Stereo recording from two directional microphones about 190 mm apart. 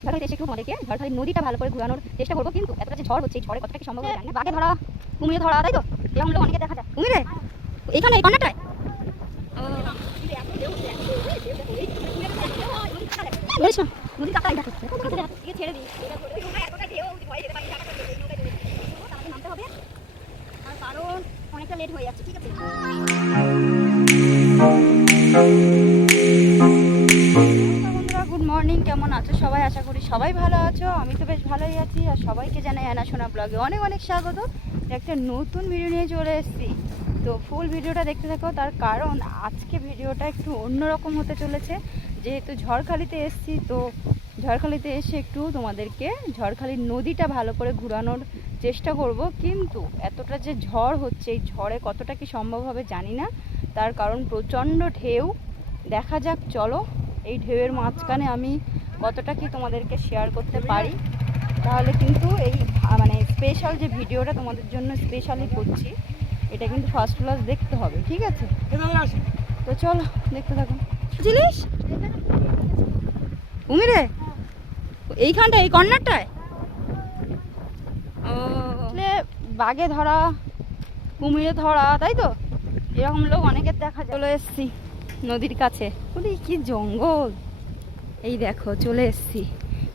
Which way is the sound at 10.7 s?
35° left (ahead or behind).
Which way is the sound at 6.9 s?
15° right (ahead or behind).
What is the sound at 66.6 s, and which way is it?
Speech, 5° right (ahead or behind).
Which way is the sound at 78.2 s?
Centre (ahead or behind).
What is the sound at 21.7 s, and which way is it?
A woman's voice, centre (ahead or behind).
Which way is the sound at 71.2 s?
30° right (ahead or behind).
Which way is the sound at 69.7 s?
5° right (ahead or behind).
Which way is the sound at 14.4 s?
15° left (ahead or behind).